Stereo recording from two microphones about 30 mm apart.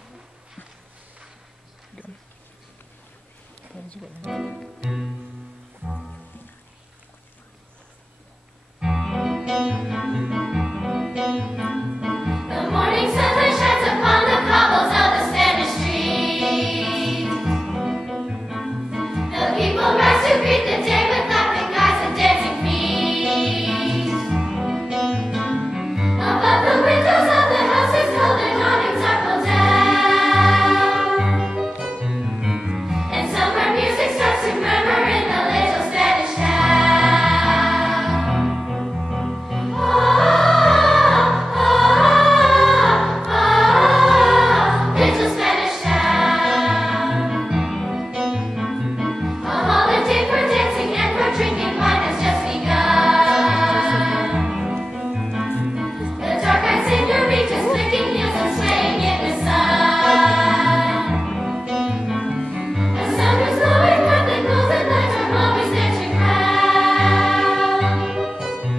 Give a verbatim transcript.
Gan. Para juga lang.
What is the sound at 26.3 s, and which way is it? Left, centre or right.
Music, centre.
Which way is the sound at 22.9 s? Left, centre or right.
Centre.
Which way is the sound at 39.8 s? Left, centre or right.
Centre.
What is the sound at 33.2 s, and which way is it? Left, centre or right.
Music, centre.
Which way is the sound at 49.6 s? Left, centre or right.
Centre.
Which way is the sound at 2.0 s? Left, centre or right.
Left.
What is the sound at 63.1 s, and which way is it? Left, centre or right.
Music, centre.